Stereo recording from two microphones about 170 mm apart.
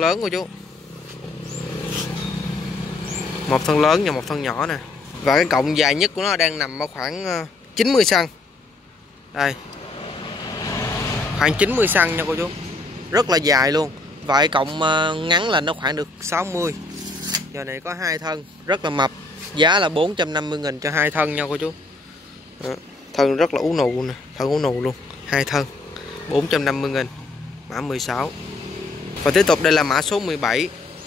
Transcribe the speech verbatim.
lớn của chú. Một thân lớn và một thân nhỏ nè. Và cái cọng dài nhất của nó đang nằm ở khoảng chín mươi xăng-ti-mét. Đây. Khoảng chín mươi xăng-ti-mét nha cô chú. Rất là dài luôn. Và cái cọng ngắn là nó khoảng được sáu mươi. Giờ này có hai thân, rất là mập. Giá là bốn trăm năm mươi nghìn cho hai thân nha cô chú. Đó. Thân rất là ú nụ nè, thân ú nụ luôn. Hai thân bốn trăm năm mươi nghìn. Mã mười sáu. Và tiếp tục đây là mã số mười bảy.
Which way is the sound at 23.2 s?
Centre (ahead or behind).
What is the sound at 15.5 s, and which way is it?
Speech, 25° right (ahead or behind).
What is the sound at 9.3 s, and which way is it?
Speech, 5° right (ahead or behind).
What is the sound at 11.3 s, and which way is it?
Speech, 5° right (ahead or behind).